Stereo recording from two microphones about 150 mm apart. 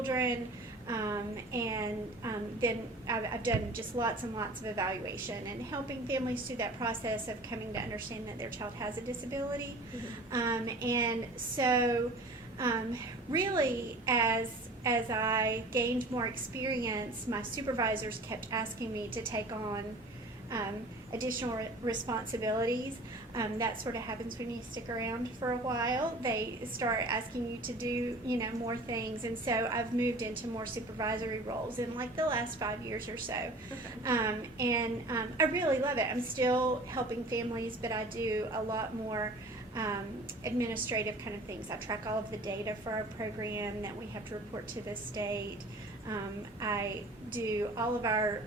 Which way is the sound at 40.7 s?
20° right (ahead or behind).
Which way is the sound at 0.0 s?
15° right (ahead or behind).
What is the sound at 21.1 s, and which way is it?
A woman's voice, 25° right (ahead or behind).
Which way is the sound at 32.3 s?
25° right (ahead or behind).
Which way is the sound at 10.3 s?
25° right (ahead or behind).